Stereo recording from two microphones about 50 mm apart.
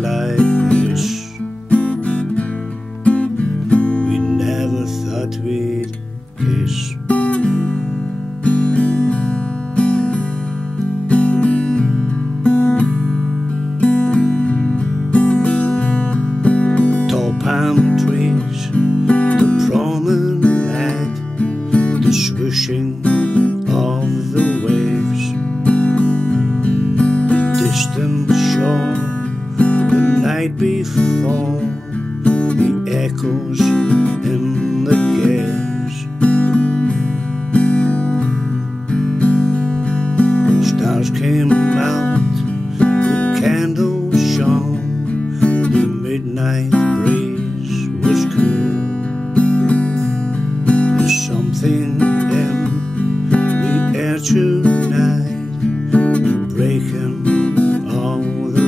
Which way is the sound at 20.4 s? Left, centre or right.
Left.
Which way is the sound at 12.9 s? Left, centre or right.
Centre.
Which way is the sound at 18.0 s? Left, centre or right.
Centre.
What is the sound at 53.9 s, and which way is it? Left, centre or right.
Music, centre.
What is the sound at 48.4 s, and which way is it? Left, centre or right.
Music, left.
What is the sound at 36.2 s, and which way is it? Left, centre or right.
Music, left.